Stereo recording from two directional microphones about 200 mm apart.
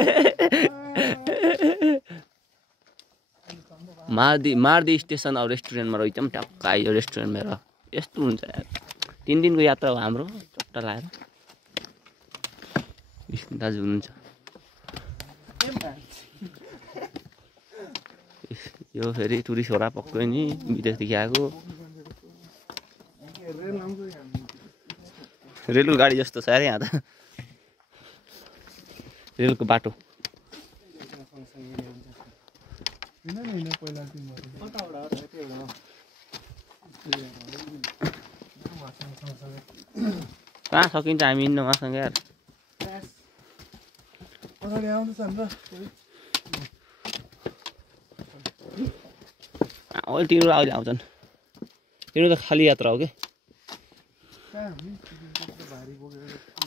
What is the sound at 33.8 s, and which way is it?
Pigeon, 50° left (ahead or behind).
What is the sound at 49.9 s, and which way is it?
Speech, 25° right (ahead or behind).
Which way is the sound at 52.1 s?
40° right (ahead or behind).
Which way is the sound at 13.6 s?
10° right (ahead or behind).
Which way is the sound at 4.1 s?
25° right (ahead or behind).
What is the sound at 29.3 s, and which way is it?
Speech, 25° right (ahead or behind).